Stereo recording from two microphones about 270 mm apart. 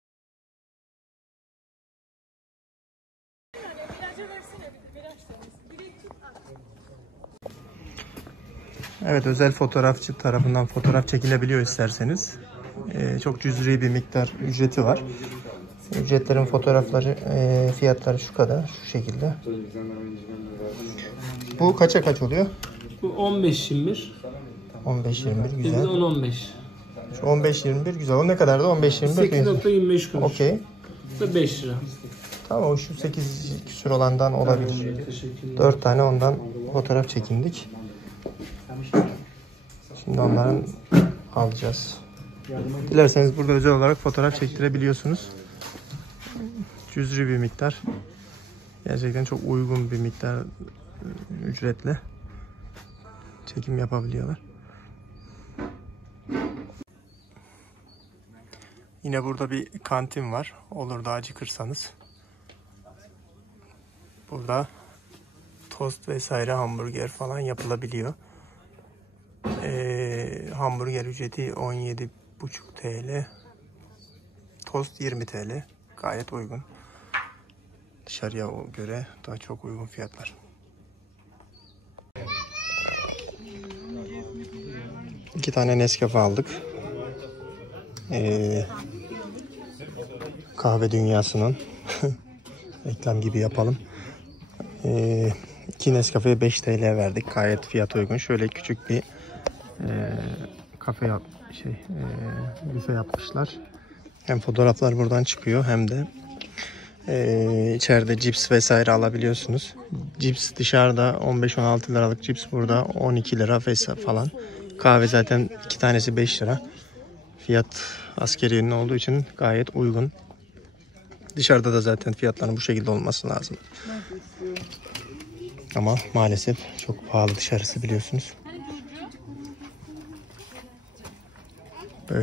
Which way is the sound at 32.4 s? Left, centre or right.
Centre.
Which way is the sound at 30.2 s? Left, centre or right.
Centre.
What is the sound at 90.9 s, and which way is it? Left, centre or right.
Speech, centre.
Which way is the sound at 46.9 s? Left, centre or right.
Centre.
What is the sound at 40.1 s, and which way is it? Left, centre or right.
A man's voice, centre.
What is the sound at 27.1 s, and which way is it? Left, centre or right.
A man's voice, centre.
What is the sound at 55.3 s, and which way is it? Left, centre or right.
Cupboard open or close, centre.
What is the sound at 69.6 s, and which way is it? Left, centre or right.
Speech, centre.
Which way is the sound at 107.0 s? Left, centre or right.
Centre.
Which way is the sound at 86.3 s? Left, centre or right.
Centre.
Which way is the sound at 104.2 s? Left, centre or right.
Centre.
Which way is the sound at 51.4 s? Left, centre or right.
Centre.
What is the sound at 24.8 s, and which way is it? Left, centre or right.
A man's voice, centre.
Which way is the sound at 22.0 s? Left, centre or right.
Centre.